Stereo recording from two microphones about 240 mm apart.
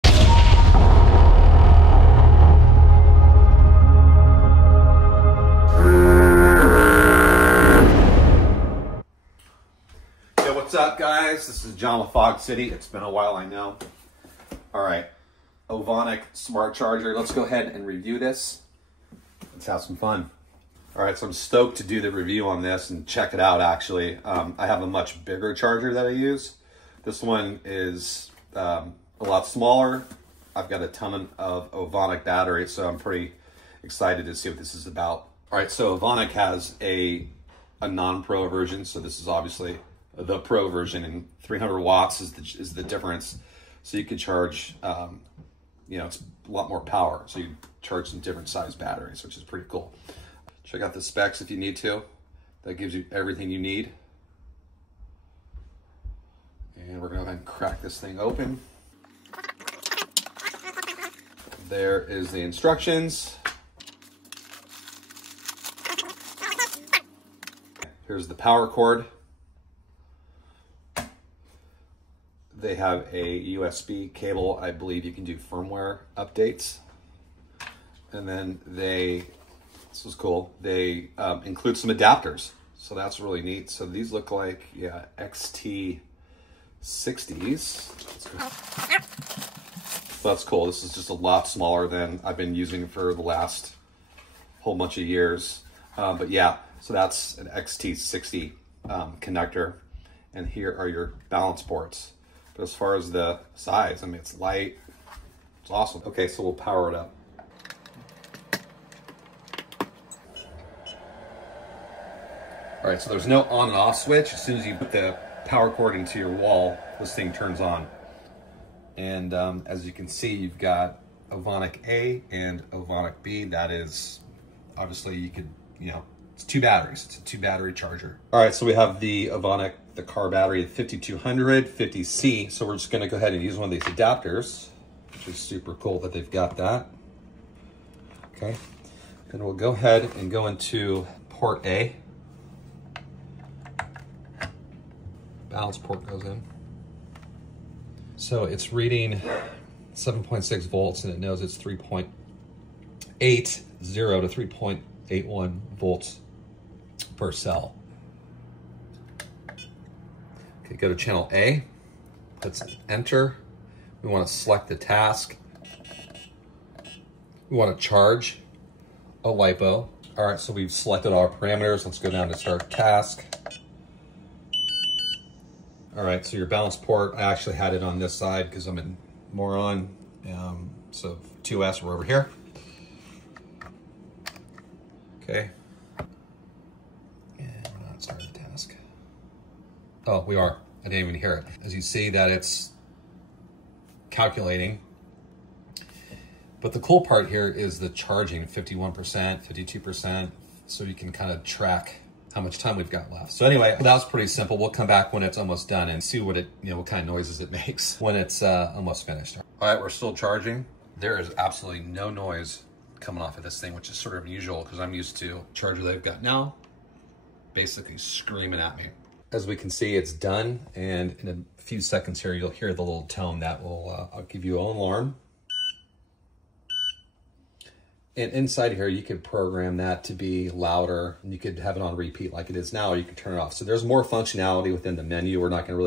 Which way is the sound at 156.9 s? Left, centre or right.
Centre.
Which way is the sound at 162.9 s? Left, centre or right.
Right.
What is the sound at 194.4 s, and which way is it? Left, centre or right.
Speech, right.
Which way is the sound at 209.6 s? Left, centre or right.
Centre.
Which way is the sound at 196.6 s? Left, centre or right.
Right.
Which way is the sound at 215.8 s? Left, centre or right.
Right.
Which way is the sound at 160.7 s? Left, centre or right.
Right.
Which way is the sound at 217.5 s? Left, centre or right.
Right.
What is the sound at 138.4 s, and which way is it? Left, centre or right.
Speech, centre.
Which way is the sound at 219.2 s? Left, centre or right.
Centre.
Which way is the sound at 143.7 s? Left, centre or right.
Centre.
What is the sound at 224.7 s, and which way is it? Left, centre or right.
Speech, centre.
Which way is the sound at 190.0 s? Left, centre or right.
Right.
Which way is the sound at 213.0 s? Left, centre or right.
Centre.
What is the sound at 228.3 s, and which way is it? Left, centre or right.
Speech, centre.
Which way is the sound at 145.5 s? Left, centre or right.
Centre.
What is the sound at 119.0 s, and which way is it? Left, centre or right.
Speech, right.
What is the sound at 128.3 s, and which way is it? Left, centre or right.
Speech, centre.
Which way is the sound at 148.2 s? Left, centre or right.
Centre.